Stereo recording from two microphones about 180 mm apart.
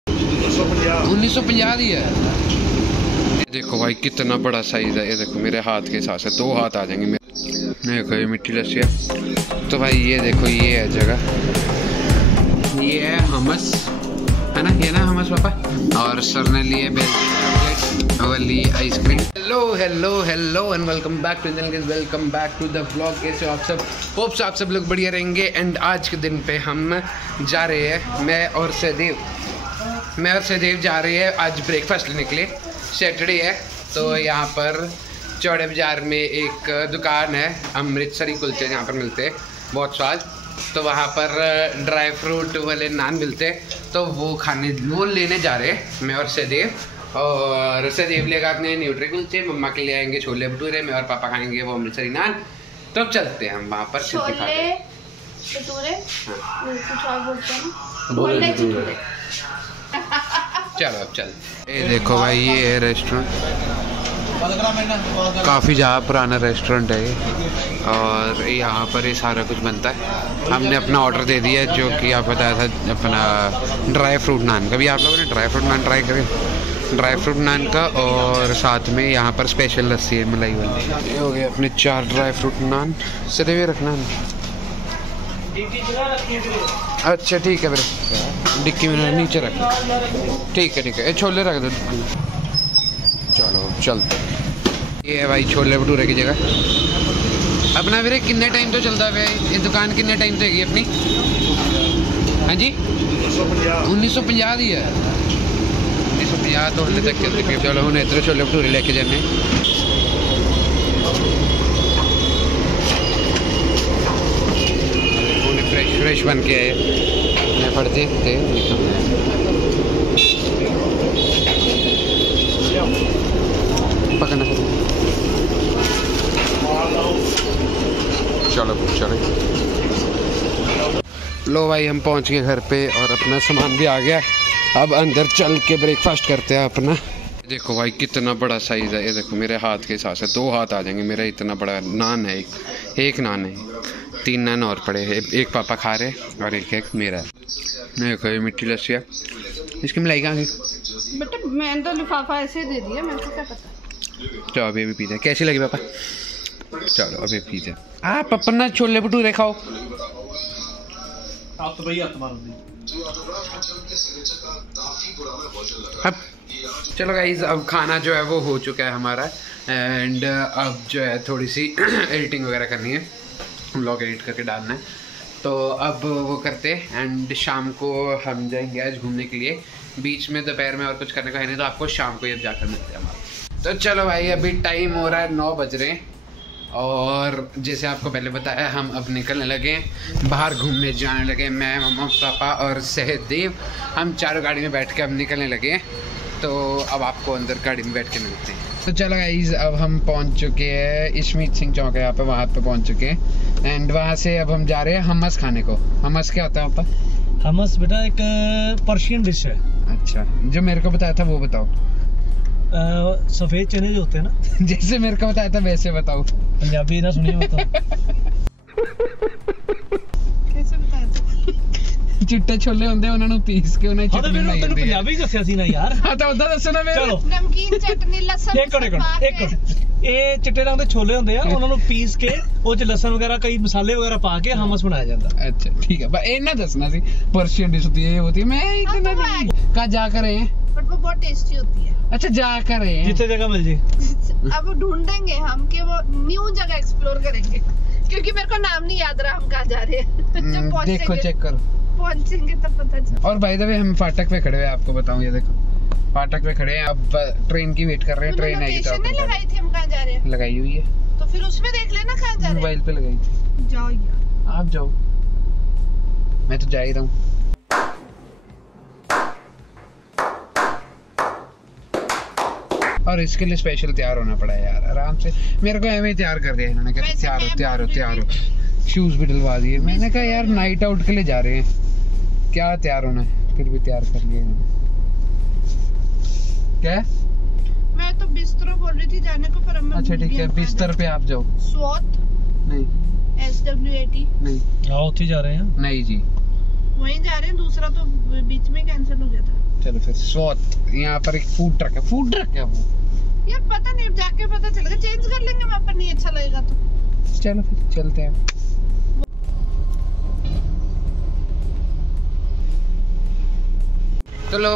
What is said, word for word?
उन्नीस सौ पचास दी है। देखो भाई कितना बड़ा साइज है, ये देखो मेरे हाथ के हिसाब से दो हाथ आ जाएंगे मेरे। देखो ये मिट्टी लस्सी है। तो भाई ये देखो ये है जगह, ये है हमस है ना, ये ना हमस पापा। और सर ने लिए बेल वाली ice cream. Hello hello hello and welcome back to channel, welcome back to the vlog. कैसे हो आप सब? होप से आप सब लोग बढ़िया रहेंगे। एंड आज के दिन पे हम जा रहे हैं, मैं और सहदेव मैं और सहदेव जा रहे हैं आज ब्रेकफास्ट लेने के लिए। सैटरडे है तो यहाँ पर चौड़े बाज़ार में एक दुकान है, अमृतसरी कुलचे यहाँ पर मिलते हैं बहुत स्वाद। तो वहाँ पर ड्राई फ्रूट वाले नान मिलते हैं, तो वो खाने वो लेने जा रहे हैं मैं और सहदेव। और सहदेव लेगा अपने न्यूट्री कुलचे, मम्मा के लिए आएंगे छोले भटूरे, मैं और पापा खाएंगे वो अमृतसरी नान। तो अब चलते हैं हम वहाँ पर छोले भटूरे। चलो अब चल। ये देखो भाई ये है रेस्टोरेंट, काफ़ी ज़्यादा पुराना रेस्टोरेंट है ये। और यहाँ पर ये सारा कुछ बनता है। हमने अपना ऑर्डर दे दिया जो कि आप बताया था अपना ड्राई फ्रूट नान। कभी आप लोगों ने ड्राई फ्रूट नान ट्राई करें? ड्राई फ्रूट नान का, और साथ में यहाँ पर स्पेशल लस्सी है मलाई वाली। ये हो गए अपने चार ड्राई फ्रूट नान। सदे हुए रखना अच्छा ठीक है फिर, डिक्की में नीचे रख, ठीक है ठीक है। छोले रख दो। चलो चलते। ये है भाई छोले भटूरे की जगह अपना। फिर कितने टाइम तो चलता है ये दुकान? कितने टाइम तो है अपनी? हाँ जी उन्नीस सौ पचास ही है। उन्नीस सौ पचास तो हल्ले तक चलती है। चलो हम इधर छोले भटूरे लेके जाने। फ्रेश फ्रेश बन के आए मैं पढ़ते थे। पकड़ना चलो चलो। लो भाई हम पहुंच गए घर पे और अपना सामान भी आ गया। अब अंदर चल के ब्रेकफास्ट करते हैं अपना। देखो भाई कितना बड़ा साइज है, ये देखो मेरे हाथ के हिसाब से दो हाथ आ जाएंगे मेरा। इतना बड़ा नान है, एक, एक नान है, तीन नान और पड़े हैं। एक पापा खा रहे और एक एक मेरा है। देखो ये मिट्टी लस्सी है, इसकी मलाई कहाँ गई? बेटा मैंने तो लिफाफा ऐसे दे दिया, मेरे को क्या पता। चलो अभी अभी पीते। कैसी लगी पापा? चलो अभी पीते। आप अपना छोले भटूरे खाओ। आप तो भैया तुम्हारा अब चलो गाइस, अब खाना जो है वो हो चुका है हमारा। एंड अब जो है थोड़ी सी एडिटिंग वगैरह करनी है, व्लॉग एडिट करके डालना है। तो अब वो करते एंड शाम को हम जाएंगे आज घूमने के लिए। बीच में दोपहर में और कुछ करने का है नहीं, तो आपको शाम को ये जाकर मिलते हैं हमारा। तो चलो भाई, अभी टाइम हो रहा है नौ बज रहे हैं और जैसे आपको पहले बताया हम अब निकलने लगे, बाहर घूमने जाने लगे। मैं, मम्मा, पापा और सहदेव, हम चारों गाड़ी में बैठ के अब निकलने लगे। तो अब आपको अंदर गाड़ी में बैठ के मिलते हैं। तो चलो गाइस, अब हम पहुंच चुके हैं इशमीत सिंह चौक है यहाँ पे, वहाँ पे पहुंच चुके हैं एंड वहाँ से अब हम जा रहे हैं हमस खाने को। हमस क्या होता है पापा? हमस बेटा एक पर्शियन डिश है। अच्छा, जो मेरे को बताया था वो बताओ। सफ़ेद चने जो होते हैं ना जैसे मेरे को बताया था वैसे बताओ। पंजाबी ना सुनिए बताओ कैसे बताया था? चिट्टे छोले होंगे, उन्होंने पीस के उन्हें चटनी बनाई होती है। पंजाबी दस्या सी ना यार। हां तो उदा दसो ना मेरे। नमकीन चटनी लहसुन एक एक एक ਇਹ ਚਿੱਟੇ ਰੰਗ ਦੇ ਛੋਲੇ ਹੁੰਦੇ ਆ, ਉਹਨਾਂ ਨੂੰ ਪੀਸ ਕੇ ਉਹ ਚ ਲਸਣ ਵਗੈਰਾ ਕਈ ਮਸਾਲੇ ਵਗੈਰਾ ਪਾ ਕੇ ਹਮਸ ਬਣਾਇਆ ਜਾਂਦਾ। अच्छा ठीक है, बस इतना दसना सी। पर्शियन डिश होती है, ये होती है। मैं इतना नहीं कहां जा कर रहे हैं, बट वो बहुत टेस्टी होती है। अच्छा, जा कर रहे हैं, जितने जगह मिल जाए। अब ढूंढेंगे हम कि वो न्यू जगह एक्सप्लोर करेंगे, क्योंकि मेरे को नाम नहीं याद रहा हम कहाँ जा रहे हैं। देखो चेक करो, पहुंचेंगे तब पता चलेगा। और बाय द वे हम फाटक पे खड़े हुए, आपको बताऊं, ये देखो फाटक पे खड़े हैं, अब ट्रेन की वेट कर रहे हैं। ट्रेन आएगी तो आपको लगाई थी हम कहाँ जा रहे हैं। लगाई हुई है तो फिर उसमें देख लेना कहाँ जा रहे हैं। मोबाइल पे लगाई थी। जाओ यार, आप जाओ, मैं तो जा ही रहा हूँ। और इसके लिए स्पेशल तैयार होना पड़ा है यार, आराम से। मेरे को ऐसे ही तैयार कर दिया इन्होंने, कहते तैयार हो तैयार हो तैयार हो। शूज भी डलवा दिए। मैंने कहा यार नाइट आउट के लिए जा रहे हैं, क्या तैयार होना है, फिर भी तैयार कर लिया इन्होंने। क्या? मैं तो बिस्तर बोल रही थी जाने को, पर मैं अच्छा ठीक है, बिस्तर पे आप जाओ। स्वॉट नहीं, एस डब्ल्यू ए टी नहीं, यहाँ उठी जा रहे हैं। नहीं जी, वहीं जा रहे हैं, दूसरा तो बीच में कैंसिल हो गया था। चलो फिर स्वॉट, यहाँ पर एक फूड ट्रक है। फूड ट्रक है वो यार, पता नहीं, अब जाके पता चलेगा। चेंज कर लेंगे वहाँ पर, नहीं अच्छा लगेगा तो। चलो फिर चलते हैं। तो लो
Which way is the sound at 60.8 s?
5° right (ahead or behind).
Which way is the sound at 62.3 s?
10° right (ahead or behind).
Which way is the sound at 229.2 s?
30° right (ahead or behind).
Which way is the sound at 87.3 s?
10° right (ahead or behind).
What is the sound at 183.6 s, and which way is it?
Speech, centre (ahead or behind).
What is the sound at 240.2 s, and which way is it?
Speech, 5° left (ahead or behind).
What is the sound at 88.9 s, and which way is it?
Speech, 25° left (ahead or behind).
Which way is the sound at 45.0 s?
Centre (ahead or behind).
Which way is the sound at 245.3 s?
10° right (ahead or behind).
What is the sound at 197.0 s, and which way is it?
Speech, 5° right (ahead or behind).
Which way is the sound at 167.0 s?
Centre (ahead or behind).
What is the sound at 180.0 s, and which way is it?
Speech, centre (ahead or behind).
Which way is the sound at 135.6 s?
10° right (ahead or behind).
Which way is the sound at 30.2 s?
Centre (ahead or behind).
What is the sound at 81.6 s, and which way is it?
Speech, 5° left (ahead or behind).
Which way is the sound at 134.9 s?
25° right (ahead or behind).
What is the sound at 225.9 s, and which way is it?
A man's voice, 10° left (ahead or behind).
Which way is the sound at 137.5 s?
Centre (ahead or behind).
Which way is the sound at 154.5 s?
5° left (ahead or behind).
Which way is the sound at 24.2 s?
5° left (ahead or behind).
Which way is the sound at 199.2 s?
5° left (ahead or behind).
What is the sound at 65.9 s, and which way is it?
Speech, 10° right (ahead or behind).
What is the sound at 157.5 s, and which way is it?
Speech, 5° left (ahead or behind).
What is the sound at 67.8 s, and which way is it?
Speech, 5° right (ahead or behind).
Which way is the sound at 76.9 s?
5° right (ahead or behind).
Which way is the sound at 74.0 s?
15° right (ahead or behind).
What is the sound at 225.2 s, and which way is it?
A man's voice, 30° right (ahead or behind).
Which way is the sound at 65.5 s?
20° right (ahead or behind).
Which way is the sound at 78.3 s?
15° right (ahead or behind).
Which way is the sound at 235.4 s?
10° left (ahead or behind).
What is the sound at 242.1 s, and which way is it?
A man's voice, 5° left (ahead or behind).